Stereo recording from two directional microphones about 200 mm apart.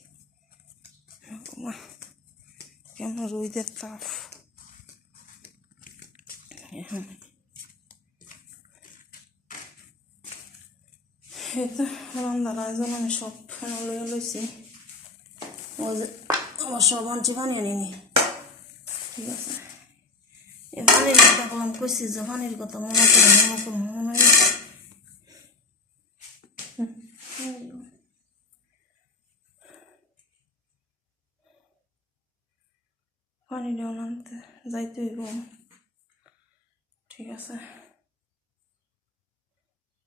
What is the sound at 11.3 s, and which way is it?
A woman's voice, centre (ahead or behind).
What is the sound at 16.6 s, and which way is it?
A woman's voice, 20° right (ahead or behind).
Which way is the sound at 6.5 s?
5° right (ahead or behind).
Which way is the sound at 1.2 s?
Centre (ahead or behind).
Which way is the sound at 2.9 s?
5° left (ahead or behind).